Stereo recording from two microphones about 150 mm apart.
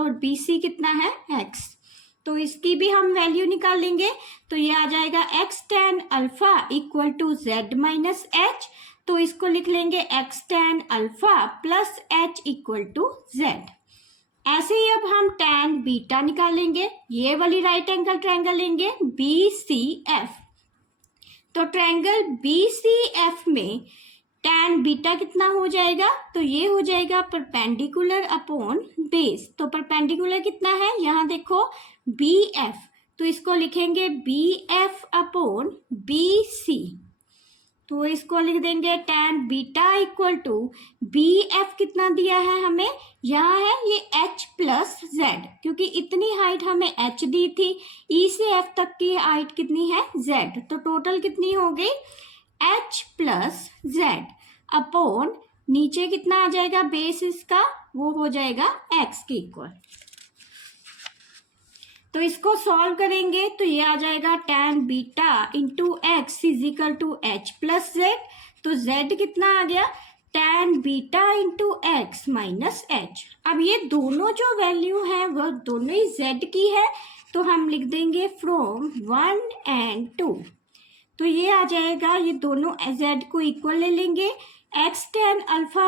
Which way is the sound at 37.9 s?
50° right (ahead or behind).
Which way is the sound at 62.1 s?
50° right (ahead or behind).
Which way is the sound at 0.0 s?
45° right (ahead or behind).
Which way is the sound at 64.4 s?
45° right (ahead or behind).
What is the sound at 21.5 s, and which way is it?
A child's voice, 55° right (ahead or behind).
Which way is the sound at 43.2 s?
45° right (ahead or behind).